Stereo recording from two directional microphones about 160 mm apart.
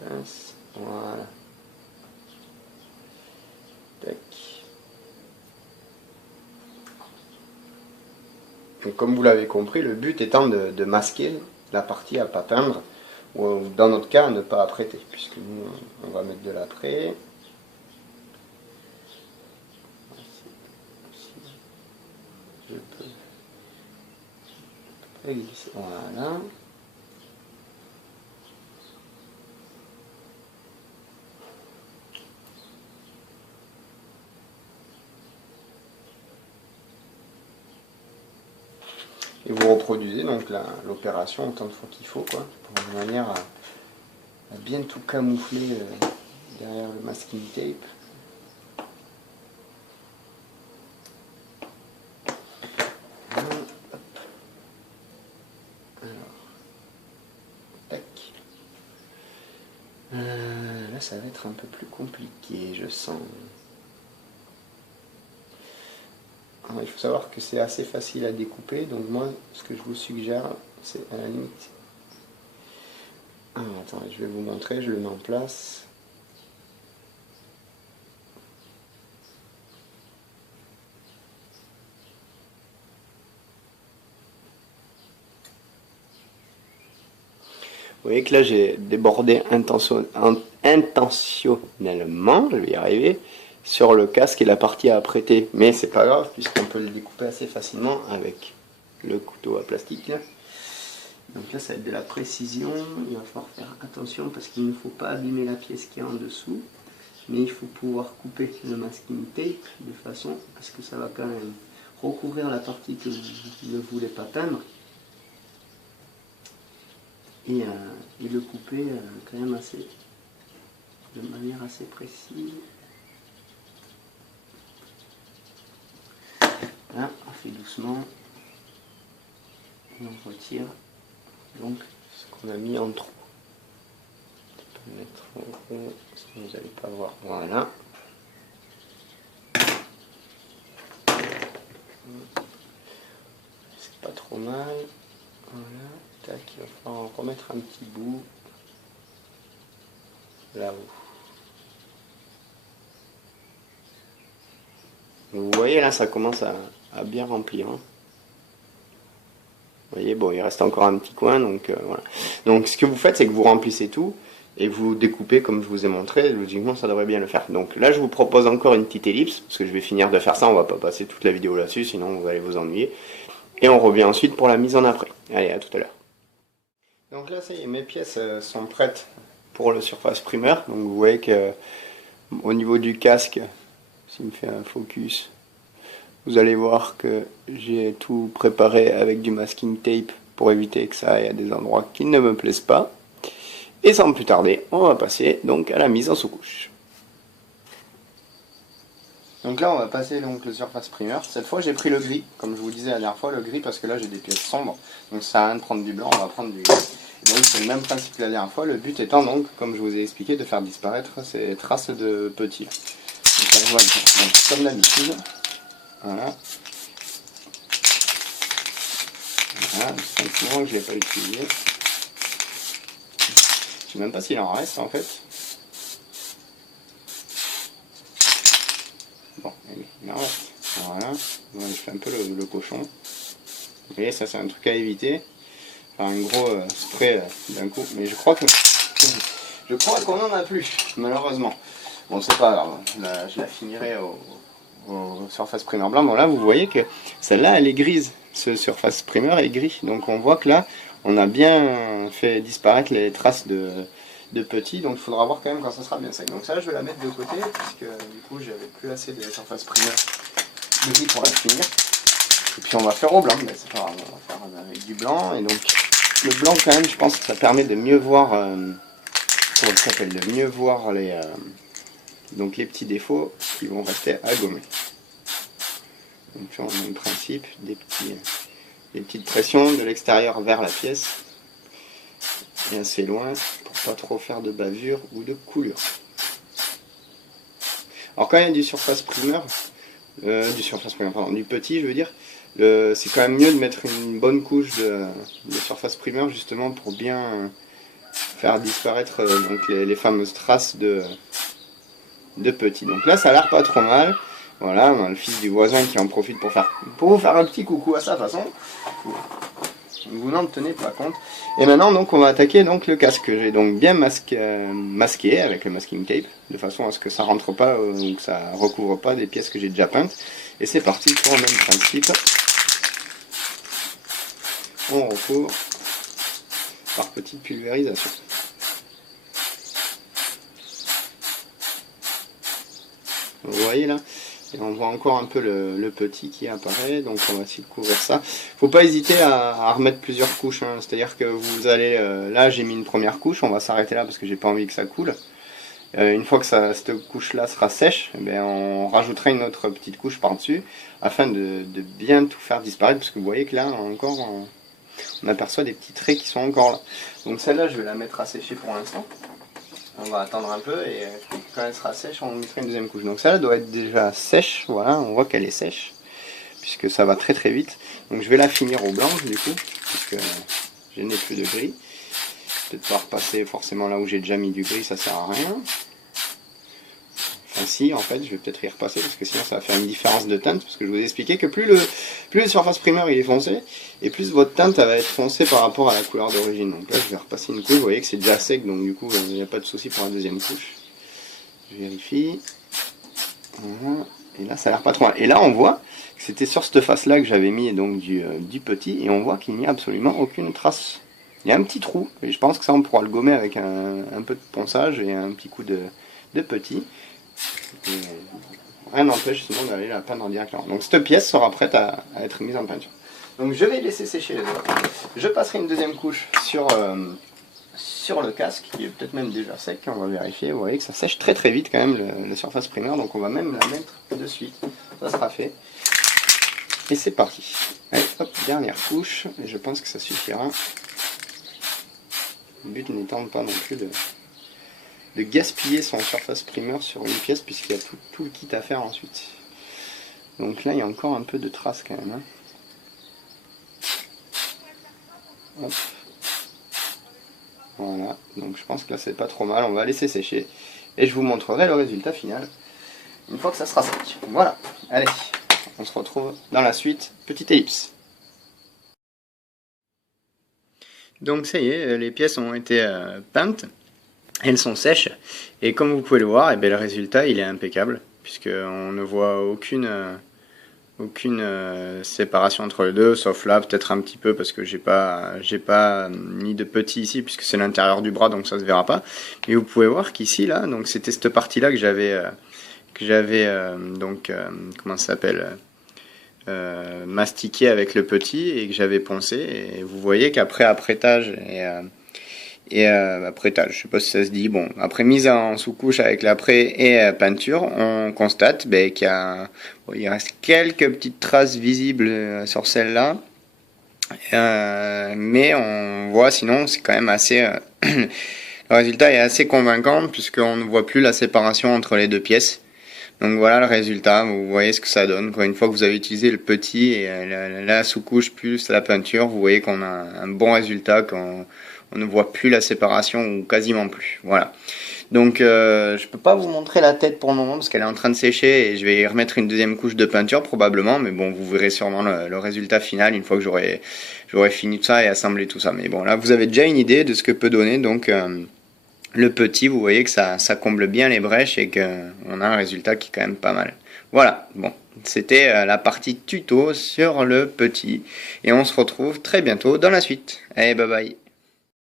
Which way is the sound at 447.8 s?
45° right (ahead or behind).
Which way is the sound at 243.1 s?
15° right (ahead or behind).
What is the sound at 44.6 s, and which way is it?
Speech, 35° right (ahead or behind).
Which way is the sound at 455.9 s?
45° right (ahead or behind).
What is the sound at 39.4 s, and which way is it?
Speech, 35° right (ahead or behind).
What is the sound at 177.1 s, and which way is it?
Speech, 45° right (ahead or behind).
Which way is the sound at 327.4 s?
50° right (ahead or behind).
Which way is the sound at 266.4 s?
40° right (ahead or behind).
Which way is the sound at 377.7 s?
50° right (ahead or behind).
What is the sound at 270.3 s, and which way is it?
Speech, 45° right (ahead or behind).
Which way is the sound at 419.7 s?
20° right (ahead or behind).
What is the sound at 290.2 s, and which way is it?
Speech, 50° right (ahead or behind).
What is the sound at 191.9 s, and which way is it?
Speech, 40° right (ahead or behind).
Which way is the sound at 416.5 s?
35° right (ahead or behind).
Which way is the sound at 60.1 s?
35° right (ahead or behind).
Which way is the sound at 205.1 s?
25° right (ahead or behind).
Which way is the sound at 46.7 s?
40° right (ahead or behind).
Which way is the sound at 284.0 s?
50° right (ahead or behind).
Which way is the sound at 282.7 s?
50° right (ahead or behind).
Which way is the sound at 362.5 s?
40° right (ahead or behind).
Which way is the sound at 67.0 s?
40° right (ahead or behind).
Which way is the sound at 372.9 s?
50° right (ahead or behind).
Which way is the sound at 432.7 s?
50° right (ahead or behind).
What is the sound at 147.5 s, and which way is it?
Speech, 40° right (ahead or behind).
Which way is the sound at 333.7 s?
45° right (ahead or behind).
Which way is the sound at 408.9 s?
45° right (ahead or behind).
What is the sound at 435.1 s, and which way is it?
Speech, 50° right (ahead or behind).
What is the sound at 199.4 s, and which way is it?
Speech, 25° right (ahead or behind).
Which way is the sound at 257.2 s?
Centre (ahead or behind).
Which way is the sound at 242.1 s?
30° right (ahead or behind).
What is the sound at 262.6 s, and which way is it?
Speech, 25° right (ahead or behind).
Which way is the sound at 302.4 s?
50° right (ahead or behind).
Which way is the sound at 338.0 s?
45° right (ahead or behind).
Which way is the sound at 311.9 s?
40° right (ahead or behind).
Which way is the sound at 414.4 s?
10° left (ahead or behind).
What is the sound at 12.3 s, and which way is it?
Speech, 35° right (ahead or behind).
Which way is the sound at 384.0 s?
45° right (ahead or behind).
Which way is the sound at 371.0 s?
50° right (ahead or behind).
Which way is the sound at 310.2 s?
15° right (ahead or behind).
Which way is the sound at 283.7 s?
50° right (ahead or behind).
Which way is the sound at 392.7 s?
10° right (ahead or behind).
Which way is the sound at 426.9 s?
50° right (ahead or behind).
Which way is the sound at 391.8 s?
50° right (ahead or behind).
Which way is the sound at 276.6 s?
45° right (ahead or behind).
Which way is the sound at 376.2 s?
5° right (ahead or behind).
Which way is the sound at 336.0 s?
45° right (ahead or behind).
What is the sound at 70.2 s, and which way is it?
Speech, 30° right (ahead or behind).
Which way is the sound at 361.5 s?
20° right (ahead or behind).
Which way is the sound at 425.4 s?
45° right (ahead or behind).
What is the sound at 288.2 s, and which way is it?
Speech, 50° right (ahead or behind).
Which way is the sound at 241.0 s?
40° right (ahead or behind).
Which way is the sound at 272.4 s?
45° right (ahead or behind).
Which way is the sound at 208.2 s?
25° right (ahead or behind).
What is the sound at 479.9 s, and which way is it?
Speech, 5° left (ahead or behind).